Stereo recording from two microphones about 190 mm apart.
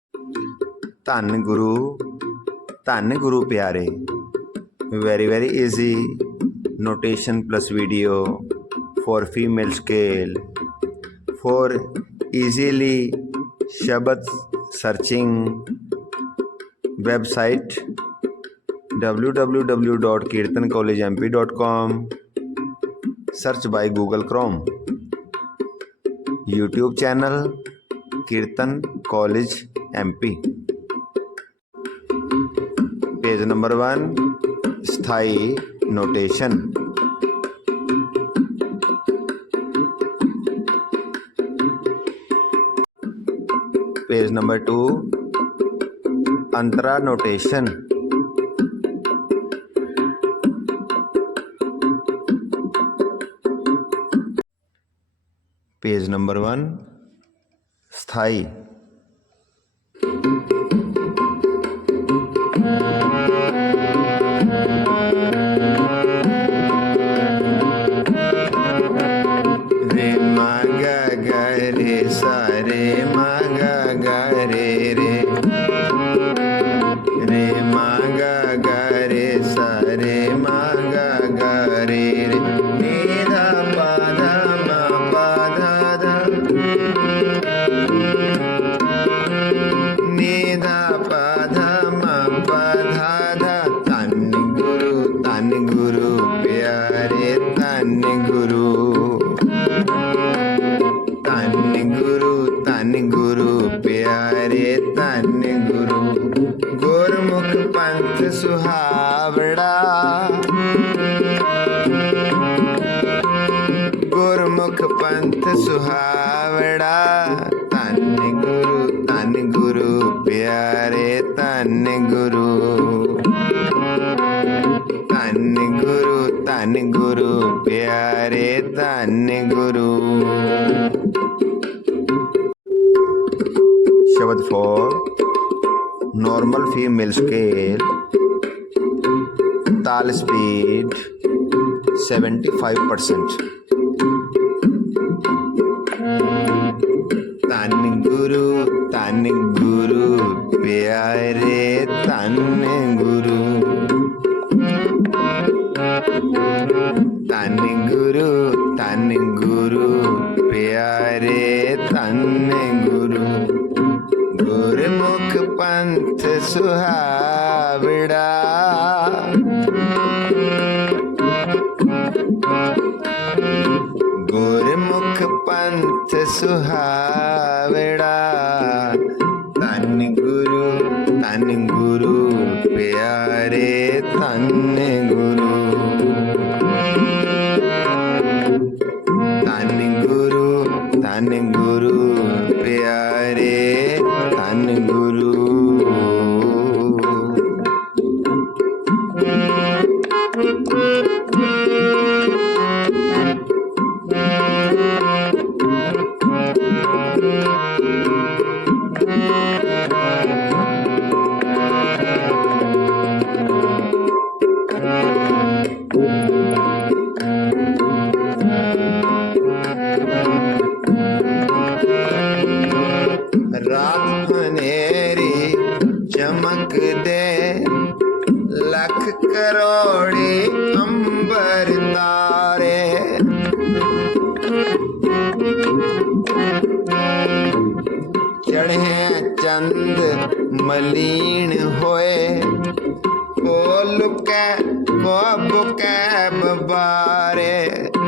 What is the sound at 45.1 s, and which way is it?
Music, 55° left (ahead or behind).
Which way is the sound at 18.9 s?
10° left (ahead or behind).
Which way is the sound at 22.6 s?
45° left (ahead or behind).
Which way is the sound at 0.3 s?
50° left (ahead or behind).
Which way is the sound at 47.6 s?
50° left (ahead or behind).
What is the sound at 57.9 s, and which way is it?
Speech, 15° left (ahead or behind).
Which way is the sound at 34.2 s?
45° left (ahead or behind).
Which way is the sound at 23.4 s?
15° left (ahead or behind).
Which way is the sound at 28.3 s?
15° left (ahead or behind).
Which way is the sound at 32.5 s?
45° left (ahead or behind).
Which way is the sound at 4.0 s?
45° left (ahead or behind).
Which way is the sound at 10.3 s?
45° left (ahead or behind).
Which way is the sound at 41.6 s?
90° left.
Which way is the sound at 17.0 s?
10° left (ahead or behind).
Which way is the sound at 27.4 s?
45° left (ahead or behind).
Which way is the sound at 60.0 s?
50° left (ahead or behind).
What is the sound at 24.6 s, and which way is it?
Music, 45° left (ahead or behind).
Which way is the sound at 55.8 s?
20° left (ahead or behind).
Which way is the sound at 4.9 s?
10° left (ahead or behind).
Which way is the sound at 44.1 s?
20° left (ahead or behind).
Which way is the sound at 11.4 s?
15° left (ahead or behind).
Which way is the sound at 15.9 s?
45° left (ahead or behind).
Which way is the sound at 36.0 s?
15° left (ahead or behind).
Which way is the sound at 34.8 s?
15° left (ahead or behind).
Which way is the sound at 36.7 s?
45° left (ahead or behind).